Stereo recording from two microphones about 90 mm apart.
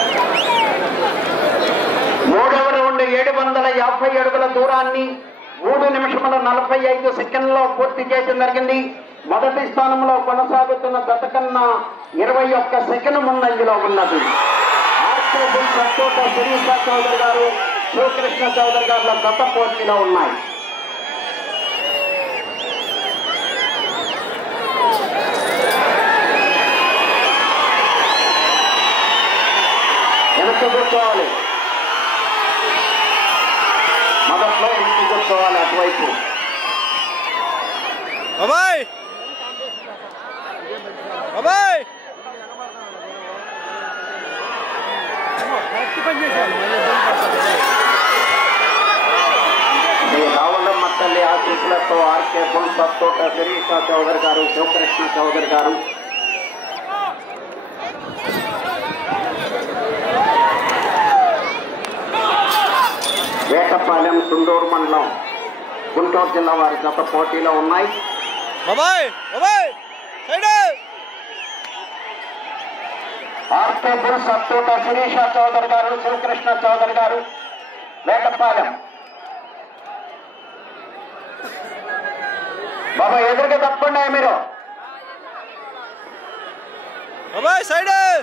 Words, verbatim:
మూడవ రౌండ్ ఏడు వందల యాభై అడుగుల దూరాన్ని మూడు నిమిషముల నలభై ఐదు సెకండ్లో పూర్తి చేయడం జరిగింది. మొదటి స్థానంలో కొనసాగుతున్న గత కన్నా ఇరవై ఒక్క సెకండ్ ముందంజలో ఉన్నది. సత్తోట శిరీష చౌదరి గారు, శివకృష్ణ చౌదరి గారుల గత పోటీలో ఉన్నాయి. వెనక్కి కూర్చోవాలి, మొదట్లో వెనక్కి కూర్చోవాలి అటువైపు. బాబాయ్ బాబాయ్ రావణమ్మ తల్లి ఆశీస్సులతో ఆర్కే బుల్ సత్తోట శిరీష చౌదరి గారు, శివకృష్ణ చౌదరి గారు వేటపాలెం సుందూరు మండలం గుంటూరు జిల్లా వారి గత పోటీలో ఉన్నాయి. ఆర్కే బుల్ సత్తోట శిరీష చౌదరి గారు, శివకృష్ణ చౌదరి గారు వేటపాలెం. బాబా ఎదురుగా తప్పకుండా మీరు సైడ్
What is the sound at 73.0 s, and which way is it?
A man's voice, 15° left (ahead or behind).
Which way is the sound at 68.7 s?
Centre (ahead or behind).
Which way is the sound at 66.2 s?
20° left (ahead or behind).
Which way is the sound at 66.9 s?
5° left (ahead or behind).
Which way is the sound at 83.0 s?
15° left (ahead or behind).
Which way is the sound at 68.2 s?
5° left (ahead or behind).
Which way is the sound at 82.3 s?
20° right (ahead or behind).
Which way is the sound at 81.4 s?
20° left (ahead or behind).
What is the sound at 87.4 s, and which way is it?
Speech, centre (ahead or behind).